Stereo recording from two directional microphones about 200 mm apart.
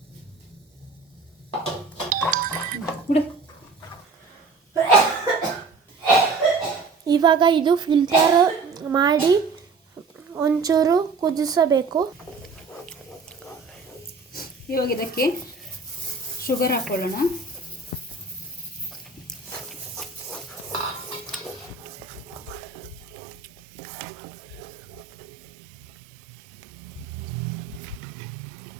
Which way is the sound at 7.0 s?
20° right (ahead or behind).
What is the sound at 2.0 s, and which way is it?
Music, 45° right (ahead or behind).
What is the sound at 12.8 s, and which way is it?
Pig, 5° left (ahead or behind).